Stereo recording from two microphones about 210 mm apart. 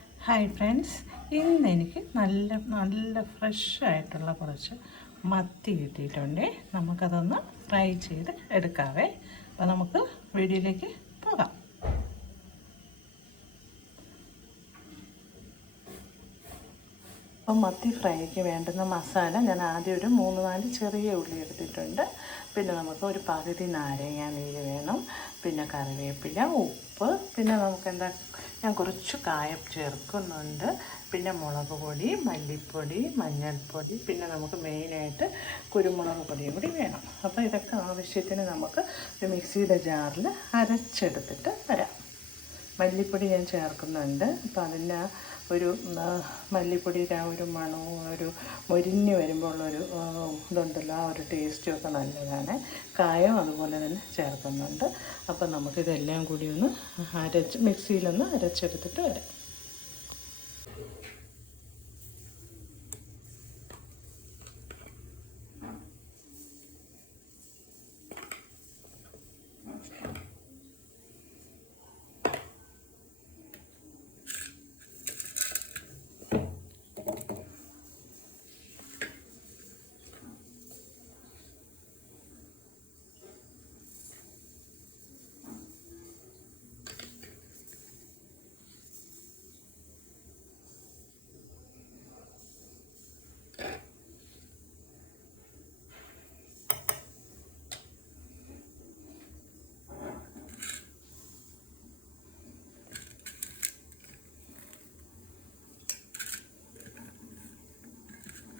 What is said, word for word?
Hi friends, ഇന്ന് എനിക്ക് നല്ല നല്ല ഫ്രഷായിട്ടുള്ള കുറച്ച് മത്തി കിട്ടിയിട്ടുണ്ട്. നമുക്കതൊന്ന് ഫ്രൈ ചെയ്ത് എടുക്കാവേ. അപ്പോൾ നമുക്ക് വീഡിയോയിലേക്ക് പോകാം. അപ്പം മത്തി ഫ്രൈക്ക് വേണ്ടുന്ന മസാല ഞാൻ ആദ്യം ഒരു മൂന്ന് നാല് ചെറിയ ഉള്ളി എടുത്തിട്ടുണ്ട്. പിന്നെ നമുക്ക് ഒരു പകുതി നാരങ്ങ നീര് വേണം, പിന്നെ കറിവേപ്പില, ഉപ്പ്, പിന്നെ നമുക്കെന്താ ഞാൻ കുറച്ച് കായം ചേർക്കുന്നുണ്ട്, പിന്നെ മുളക് പൊടി, മല്ലിപ്പൊടി, മഞ്ഞൾപ്പൊടി, പിന്നെ നമുക്ക് മെയിനായിട്ട് കുരുമുളക് പൊടിയും കൂടി വേണം. അപ്പോൾ ഇതൊക്കെ ആവശ്യത്തിന് നമുക്ക് ഒരു മിക്സിയുടെ ജാറിൽ അരച്ചെടുത്തിട്ട് വരാം. മല്ലിപ്പൊടി ഞാൻ ചേർക്കുന്നുണ്ട്. അപ്പോൾ അതിന് ഒരു മല്ലിപ്പൊടിയുടെ ആ ഒരു മണവും ഒരു മൊരിഞ്ഞ് വരുമ്പോഴുള്ളൊരു ഇതുണ്ടല്ലോ, ആ ഒരു ടേസ്റ്റും ഒക്കെ നല്ലതാണ്. കായം അതുപോലെ തന്നെ ചേർക്കുന്നുണ്ട്. അപ്പം നമുക്കിതെല്ലാം കൂടി ഒന്ന് അരച്ച് മിക്സിയിലൊന്ന് അരച്ചെടുത്തിട്ട് വരാം.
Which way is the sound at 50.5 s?
5° right (ahead or behind).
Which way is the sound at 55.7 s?
5° right (ahead or behind).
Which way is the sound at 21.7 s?
5° right (ahead or behind).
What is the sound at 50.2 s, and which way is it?
Speech, 10° left (ahead or behind).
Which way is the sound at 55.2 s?
20° right (ahead or behind).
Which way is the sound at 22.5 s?
5° right (ahead or behind).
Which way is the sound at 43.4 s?
5° right (ahead or behind).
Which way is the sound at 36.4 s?
5° right (ahead or behind).